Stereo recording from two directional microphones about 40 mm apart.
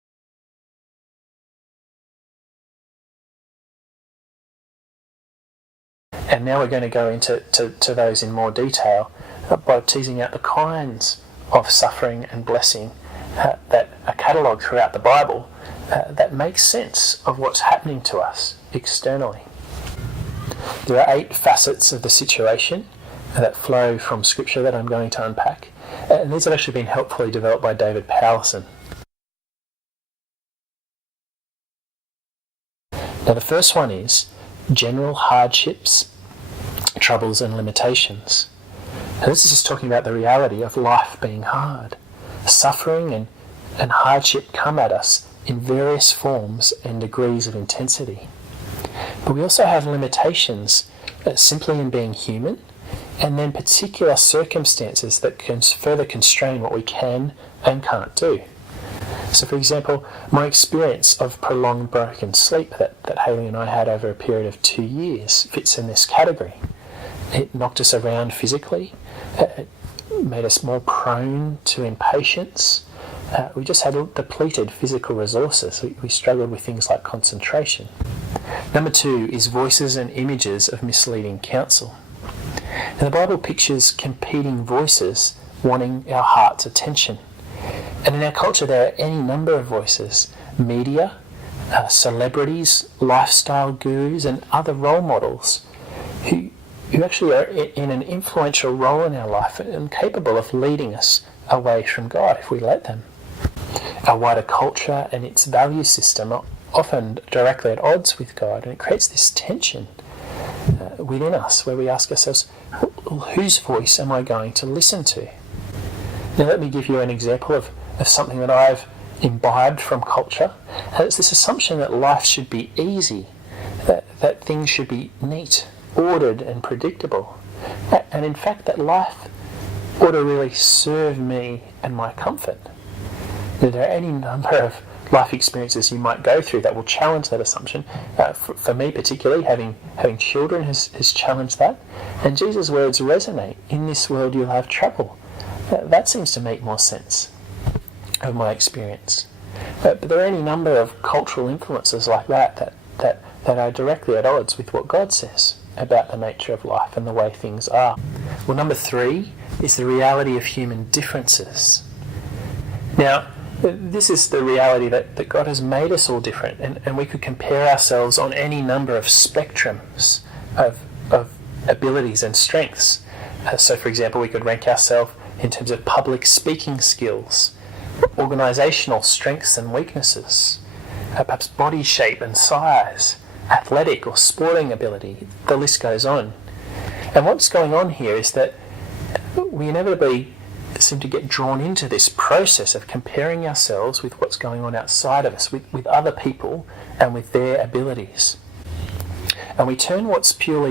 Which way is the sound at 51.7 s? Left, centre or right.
Left.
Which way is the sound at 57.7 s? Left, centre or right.
Left.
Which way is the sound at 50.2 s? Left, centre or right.
Left.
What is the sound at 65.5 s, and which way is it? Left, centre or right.
Speech, left.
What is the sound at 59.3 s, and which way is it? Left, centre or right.
Speech, left.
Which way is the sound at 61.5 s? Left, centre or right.
Left.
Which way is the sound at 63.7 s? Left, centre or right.
Left.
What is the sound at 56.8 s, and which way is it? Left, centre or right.
Speech, left.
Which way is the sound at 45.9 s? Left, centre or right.
Left.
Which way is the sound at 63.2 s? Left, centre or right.
Left.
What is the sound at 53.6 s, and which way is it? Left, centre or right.
Speech, left.